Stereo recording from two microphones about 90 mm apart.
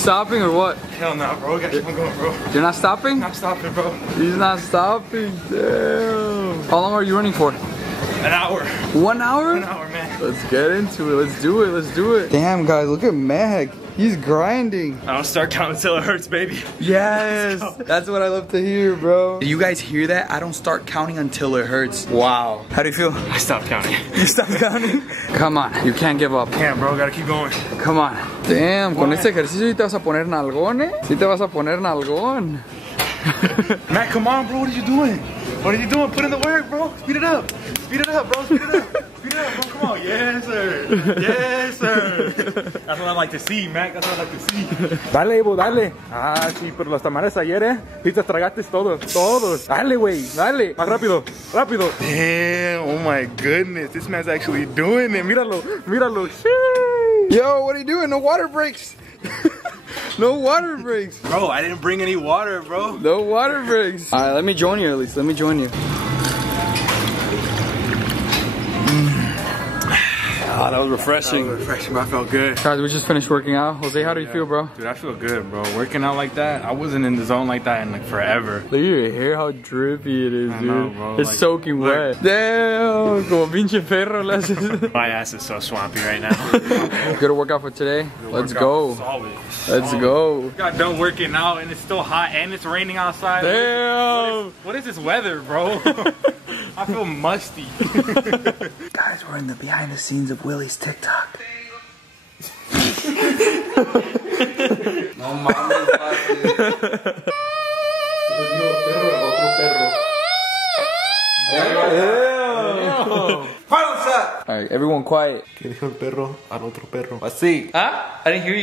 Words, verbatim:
Stopping or what? Hell no, bro. I gotta keep on going, bro. You're not stopping? Not stopping, bro. He's not stopping. Damn. How long are you running for? An hour. One hour? One hour, man. Let's get into it. Let's do it. Let's do it. Damn, guys, look at Meg. He's grinding. I don't start counting until it hurts, baby. Yes. That's what I love to hear, bro. Did you guys hear that? I don't start counting until it hurts. Wow. How do you feel? I stopped counting. You stopped counting? Come on. You can't give up. Can't, bro. Gotta keep going. Come on. Damn. Con este ejercicio sí te vas a poner nalgón, eh? Sí te vas a poner nalgón. Matt, come on, bro. What are you doing? What are you doing? Put in the work, bro. Speed it up. Speed it up, bro. Speed it up. Speed it up, bro. Come on. Yes, sir. Yes, sir. That's what I like to see, Mac. That's what I like to see. Dale, Evo, dale. Ah, sí, pero los tamales ayer, eh. Pizzas tragaste todos. Todos. Dale, güey. Dale. Más rápido. Rápido. Damn. Oh, my goodness. This man's actually doing it. Míralo. Míralo. Sheesh. Yo, what are you doing? No water breaks. No water breaks. Bro, I didn't bring any water, bro. No water breaks. Alright, let me join you at least. Let me join you. Oh, that was refreshing. That was refreshing, but I felt good. Guys, we just finished working out. Jose, how do you yeah. feel, bro? Dude, I feel good, bro. Working out like that, I wasn't in the zone like that in like forever. Look at your hair, how drippy it is, I dude. Know, bro. It's like, soaking look. wet. Damn, como pinche perro. My ass is so swampy right now. Good workout for today. Good Let's go. Solid. Let's solid. go. Got done working out and it's still hot and it's raining outside. Damn. What is, what is this weather, bro? I feel musty. Guys, we're in the behind the scenes of Willie's TikTok. No mames, Alright, everyone quiet. ¿Qué dijo el perro al otro perro? Así. ¿Ah? I didn't hear you.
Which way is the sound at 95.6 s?
20° left (ahead or behind).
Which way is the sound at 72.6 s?
15° left (ahead or behind).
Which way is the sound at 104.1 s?
30° right (ahead or behind).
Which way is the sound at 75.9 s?
Centre (ahead or behind).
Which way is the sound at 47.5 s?
25° left (ahead or behind).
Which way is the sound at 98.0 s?
40° left (ahead or behind).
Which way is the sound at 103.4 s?
20° right (ahead or behind).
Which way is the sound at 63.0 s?
15° left (ahead or behind).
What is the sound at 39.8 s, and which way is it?
Speech, 30° left (ahead or behind).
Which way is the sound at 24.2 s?
35° left (ahead or behind).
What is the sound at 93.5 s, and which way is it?
Speech, 20° left (ahead or behind).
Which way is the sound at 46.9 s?
35° left (ahead or behind).